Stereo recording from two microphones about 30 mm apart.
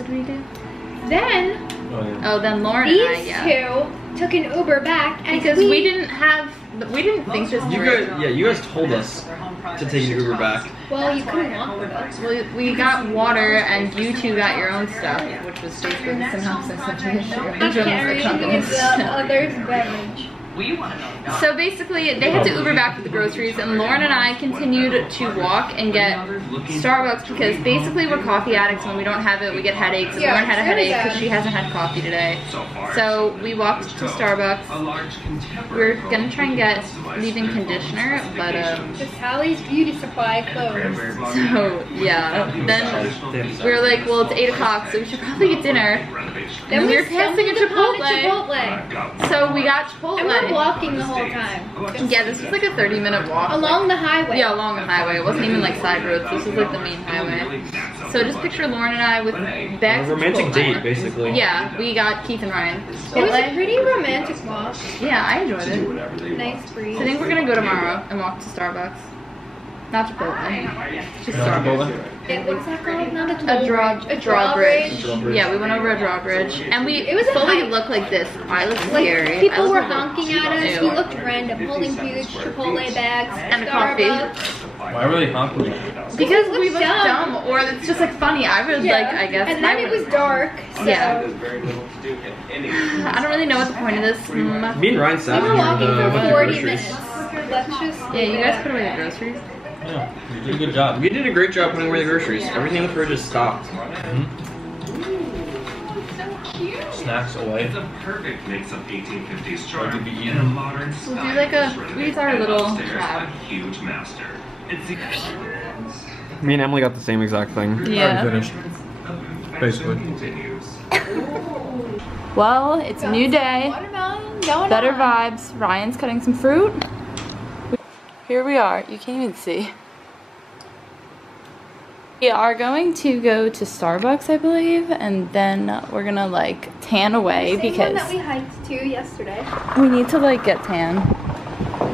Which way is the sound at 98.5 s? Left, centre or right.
Centre.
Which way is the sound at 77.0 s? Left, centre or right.
Centre.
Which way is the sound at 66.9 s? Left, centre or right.
Centre.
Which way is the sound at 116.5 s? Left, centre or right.
Right.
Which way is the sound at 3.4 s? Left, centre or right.
Centre.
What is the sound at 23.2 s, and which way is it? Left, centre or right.
A woman's voice, centre.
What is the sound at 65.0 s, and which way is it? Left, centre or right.
A woman's voice, centre.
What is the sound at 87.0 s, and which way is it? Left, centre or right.
A woman's voice, centre.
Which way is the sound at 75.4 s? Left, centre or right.
Centre.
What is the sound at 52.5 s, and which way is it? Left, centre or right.
Speech, right.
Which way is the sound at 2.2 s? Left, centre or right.
Right.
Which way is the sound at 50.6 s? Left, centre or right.
Centre.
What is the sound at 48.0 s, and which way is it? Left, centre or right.
A woman's voice, right.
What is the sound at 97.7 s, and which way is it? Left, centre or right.
A man's voice, centre.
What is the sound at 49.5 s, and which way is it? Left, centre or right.
Speech, right.